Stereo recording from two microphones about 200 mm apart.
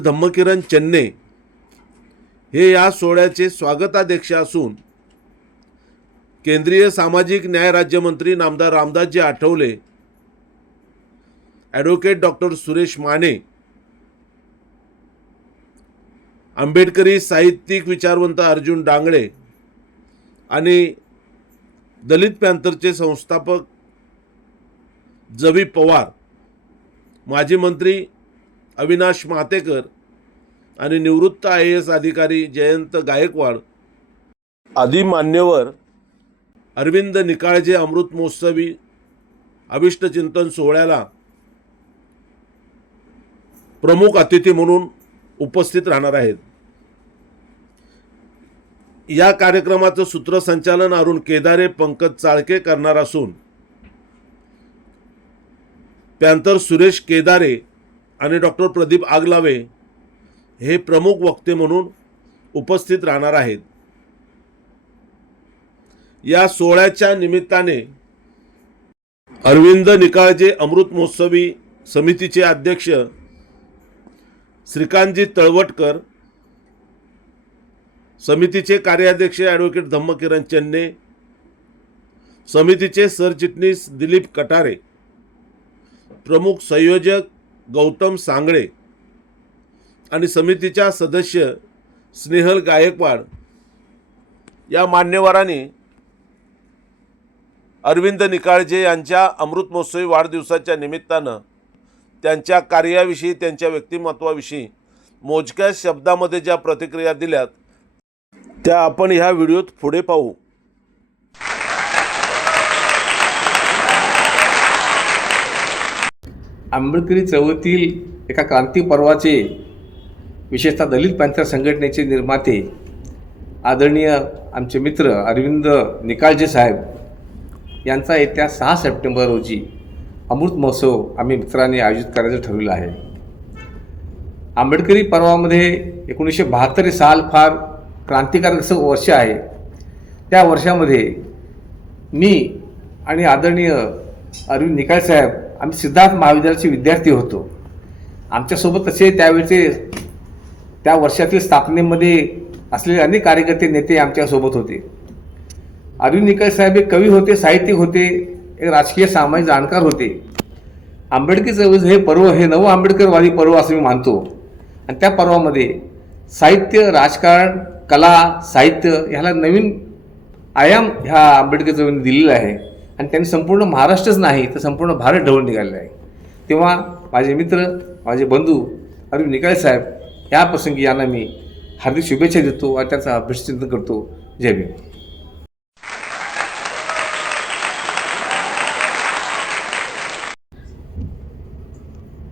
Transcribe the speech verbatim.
धम्मकिरण चन्ने हे या सोहळ्याचे स्वागताध्यक्ष असून केंद्रीय सामाजिक न्याय राज्यमंत्री नामदार रामदासजी आठवले, ॲडव्होकेट डॉक्टर सुरेश माने, आंबेडकरी साहित्यिक विचारवंत अर्जुन डांगळे आणि दलित पॅंथरचे संस्थापक जवी पवार, माजी मंत्री अविनाश महातेकर आणि निवृत्त आय ए एस अधिकारी जयंत गायकवाड आदी मान्यवर अरविंद निकाळजे अमृत महोत्सवी अभिष्ट चिंतन सोहळ्याला प्रमुख अतिथी म्हणून उपस्थित राहणार आहेत। या कार्यक्रमाचं सूत्रसंचालन अरुण केदारे, पंकज चाळके करणार असून पॅंथर सुरेश केदारे आणि डॉक्टर प्रदीप आगलावे हे प्रमुख वक्ते म्हणून उपस्थित राहणार आहेत। या सोहळ्याच्या निमित्ताने अरविंद निकाळजे अमृत महोत्सवी समितीचे अध्यक्ष श्रीकांतजी तळवटकर, समितीचे कार्याध्यक्ष ॲडव्होकेट धम्मकिरण चन्ने, समितीचे सरचिटणीस दिलीप कटारे, प्रमुख संयोजक गौतम सांगळे आणि समितीच्या सदस्य स्नेहल गायकवाड या मान्यवरांनी अरविंद निकाळजे यांच्या अमृत महोत्सवी वाढदिवसाच्या निमित्तानं त्यांच्या कार्याविषयी, त्यांच्या व्यक्तिमत्वाविषयी मोजक्या शब्दामध्ये ज्या प्रतिक्रिया दिल्यात त्या आपण ह्या व्हिडिओत पुढे पाहू। आंबेडकरी चळवळीतील एका क्रांती पर्वाचे, विशेषतः दलित पॅंथर संघटनेचे निर्माते आदरणीय आमचे मित्र अरविंद निकाळजे साहेब यांचा येत्या सहा सप्टेंबर रोजी अमृत महोत्सव आम्ही मित्रांनी आयोजित करायचं ठरवलं आहे। आंबेडकरी पर्वामध्ये एकोणीसशे बहात्तर हे साल फार क्रांतिकारक असं वर्ष आहे। त्या वर्षामध्ये मी आणि आदरणीय अरविंद निकाळजे साहेब आम्ही सिद्धार्थ महाविद्यालयाचे विद्यार्थी होतो। आमच्यासोबत तसे त्यावेळचे त्या वर्षातील स्थापनेमध्ये असलेले अनेक कार्यकर्ते नेते आमच्यासोबत होते। अरविंद निकाळजे साहेब एक कवी होते, साहित्यिक होते, एक राजकीय सामाजिक जाणकार होते। आंबेडकरी चळवळ हे पर्व हे नव आंबेडकरवादी पर्व असं मी मानतो आणि त्या पर्वामध्ये साहित्य, राजकारण, कला, साहित्य ह्याला नवीन आयाम ह्या आंबेडकरी चळवळीने दिलेला आहे आणि त्यांनी संपूर्ण महाराष्ट्रच नाही तर संपूर्ण भारत ढवळून निघालेला आहे। तेव्हा माझे मित्र, माझे बंधू अरविंद निकाळजे साहेब ह्या प्रसंगी यांना मी हार्दिक शुभेच्छा देतो आणि त्याचा अभिष्टचिंतन करतो। जय भीम।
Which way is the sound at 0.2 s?
50° right (ahead or behind).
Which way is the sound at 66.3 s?
50° right (ahead or behind).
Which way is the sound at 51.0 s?
90° right.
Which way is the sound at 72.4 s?
55° right (ahead or behind).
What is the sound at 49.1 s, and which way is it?
Speech, 55° right (ahead or behind).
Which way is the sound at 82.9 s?
50° right (ahead or behind).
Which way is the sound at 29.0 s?
50° right (ahead or behind).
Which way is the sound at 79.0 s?
50° right (ahead or behind).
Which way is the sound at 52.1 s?
50° right (ahead or behind).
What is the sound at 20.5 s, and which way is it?
A man's voice, 90° right.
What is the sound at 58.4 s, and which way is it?
Speech, 55° right (ahead or behind).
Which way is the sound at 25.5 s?
50° right (ahead or behind).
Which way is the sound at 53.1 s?
65° right (ahead or behind).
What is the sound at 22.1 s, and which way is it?
A man's voice, 90° right.